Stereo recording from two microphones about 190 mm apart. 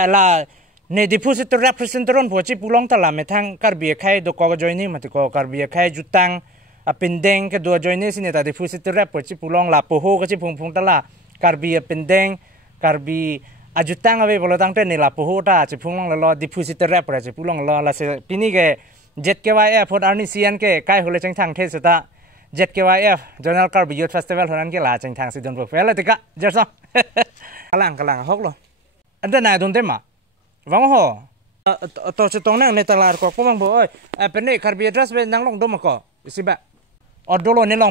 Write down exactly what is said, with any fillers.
là ne deposit representaron pochi pulong tala methang karbia khai do ko joini matiko karbia khai jutang apindeng ke do joini sine ta deposit rep pochi pulong la poho ka chi phung phung tala karbia pendeng karbi ajutang ave bolotang te ne la poho ta chi phung long lo deposit rep ra chi pulong lo la se pini ke Z K Y F for arni sian ke kai hole chang thang the seta Z K Y F Journal Karbi Youth Festival honan ke la chang thang sidon bo fela tika jerso kalang kalang hok lo anda na don tema vang ho to che tong nang ne talar ko ko bang bo oi pe ne Karbi address be nang long do ma ko siba odolo ne long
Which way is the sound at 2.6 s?
40° right (ahead or behind).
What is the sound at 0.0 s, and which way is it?
A man's voice, 40° right (ahead or behind).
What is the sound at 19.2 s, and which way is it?
Speech, 50° right (ahead or behind).